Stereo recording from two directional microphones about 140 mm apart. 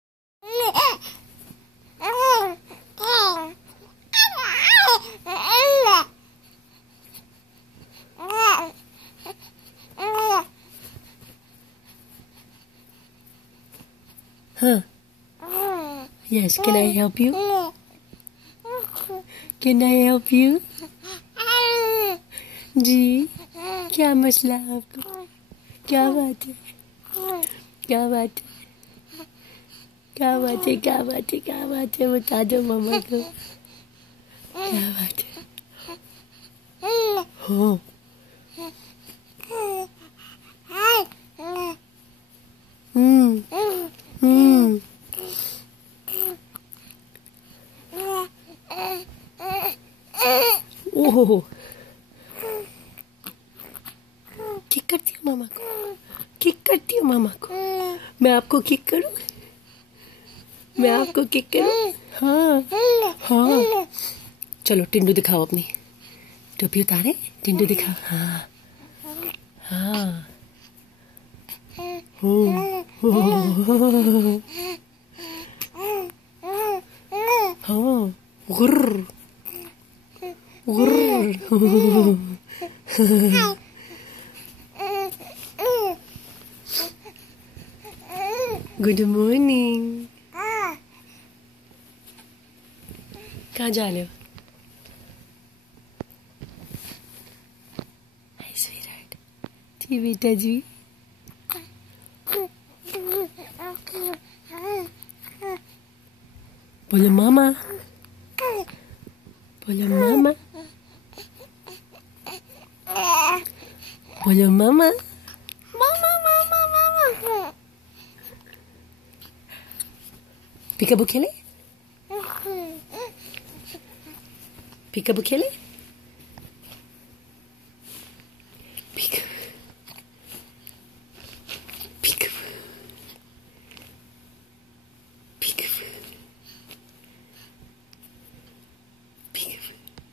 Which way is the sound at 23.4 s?
25° left (ahead or behind).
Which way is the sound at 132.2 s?
70° left (ahead or behind).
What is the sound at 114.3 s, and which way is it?
Speech, 90° left.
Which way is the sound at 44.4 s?
50° left (ahead or behind).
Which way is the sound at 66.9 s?
90° left.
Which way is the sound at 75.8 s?
10° left (ahead or behind).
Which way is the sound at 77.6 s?
60° left (ahead or behind).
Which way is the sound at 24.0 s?
90° left.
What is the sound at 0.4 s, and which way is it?
Babbling, 30° left (ahead or behind).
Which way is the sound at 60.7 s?
90° left.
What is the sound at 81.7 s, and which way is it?
Speech, 25° left (ahead or behind).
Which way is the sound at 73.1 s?
30° left (ahead or behind).